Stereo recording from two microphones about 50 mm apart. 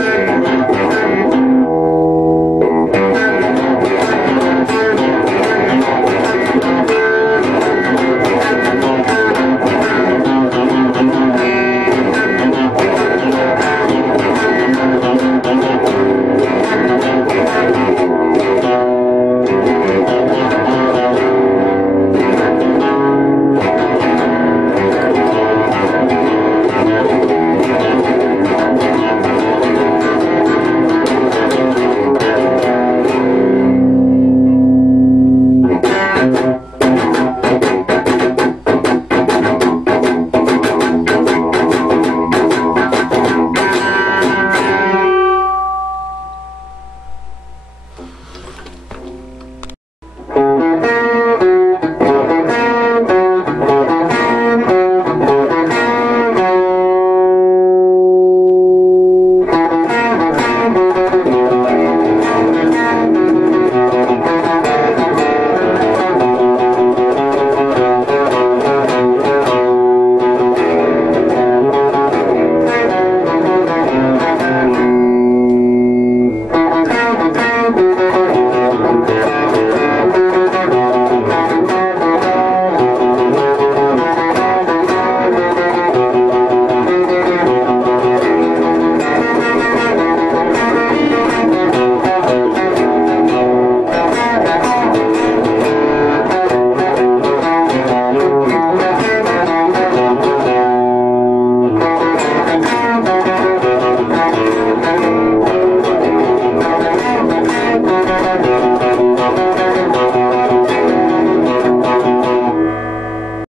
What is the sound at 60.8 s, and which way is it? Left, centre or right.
Music, centre.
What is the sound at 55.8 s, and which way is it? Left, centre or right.
Music, left.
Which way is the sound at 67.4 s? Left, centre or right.
Centre.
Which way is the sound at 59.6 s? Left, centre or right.
Centre.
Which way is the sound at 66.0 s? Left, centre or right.
Left.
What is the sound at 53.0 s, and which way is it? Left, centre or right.
Music, left.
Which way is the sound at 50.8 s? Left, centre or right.
Left.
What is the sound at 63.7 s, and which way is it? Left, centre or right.
Music, left.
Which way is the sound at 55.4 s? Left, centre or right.
Centre.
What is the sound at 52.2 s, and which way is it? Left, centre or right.
Music, left.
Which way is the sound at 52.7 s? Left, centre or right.
Left.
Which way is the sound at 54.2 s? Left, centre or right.
Left.